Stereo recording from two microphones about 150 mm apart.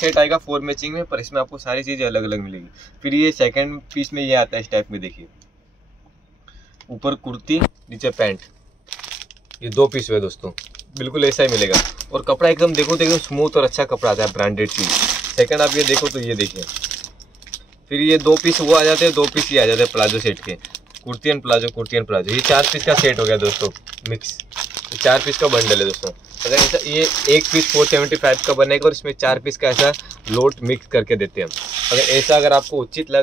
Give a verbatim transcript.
Set आएगा four matching में, पर इसमें आपको सारी चीज़ें अलग अलग मिलेगी। फिर ये सेकंड पीस में ये आता है इस टाइप में, देखिए ऊपर कुर्ती नीचे पैंट, ये दो पीस हुए दोस्तों, बिल्कुल ऐसा ही मिलेगा। और कपड़ा एकदम देखो तो एकदम स्मूथ और अच्छा कपड़ा आता है, ब्रांडेड चीज़। सेकंड आप ये देखो तो ये देखिए, फिर ये दो पीस वो आ जाते हैं, दो पीस ये आ जाते हैं प्लाजो सेट के, kurti and palazzo, kurti and palazzo. ये चार पीस का सेट हो गया दोस्तों मिक्स, तो चार पीस का बंडल है दोस्तों। अगर ये एक पीस फोर सेवेंटी फाइव का बनेगा और इसमें चार पीस का ऐसा लोट मिक्स करके देते हैं हम। अगर ऐसा अगर आपको उचित लगे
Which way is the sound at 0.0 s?
10° right (ahead or behind).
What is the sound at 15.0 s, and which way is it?
Coin, 10° right (ahead or behind).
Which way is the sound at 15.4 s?
Centre (ahead or behind).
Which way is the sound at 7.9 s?
5° left (ahead or behind).